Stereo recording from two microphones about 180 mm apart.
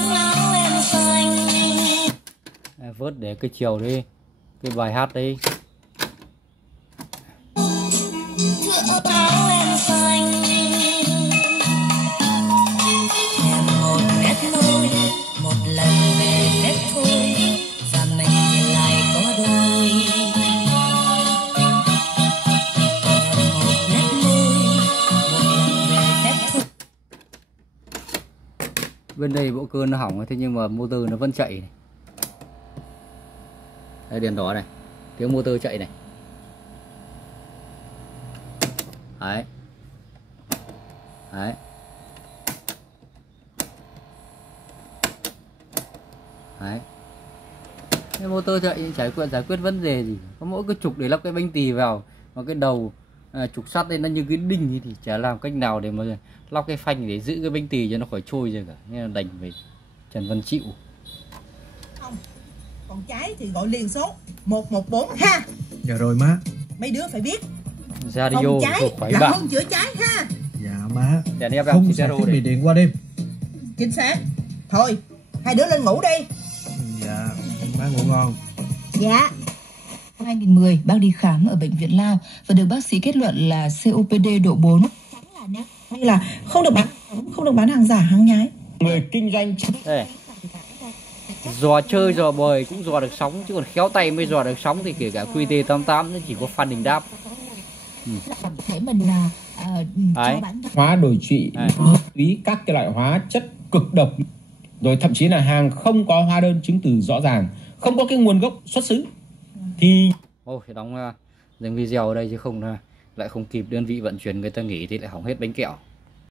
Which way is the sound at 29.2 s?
15° left (ahead or behind).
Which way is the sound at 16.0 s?
40° left (ahead or behind).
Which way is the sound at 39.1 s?
15° left (ahead or behind).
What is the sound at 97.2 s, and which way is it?
Speech, 70° left (ahead or behind).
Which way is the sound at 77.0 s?
65° left (ahead or behind).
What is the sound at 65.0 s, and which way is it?
Speech, 5° left (ahead or behind).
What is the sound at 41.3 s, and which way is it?
Speech, 15° left (ahead or behind).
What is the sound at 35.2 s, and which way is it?
Speech, 20° left (ahead or behind).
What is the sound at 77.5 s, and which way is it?
Music, 40° left (ahead or behind).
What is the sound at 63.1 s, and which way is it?
Speech, 65° left (ahead or behind).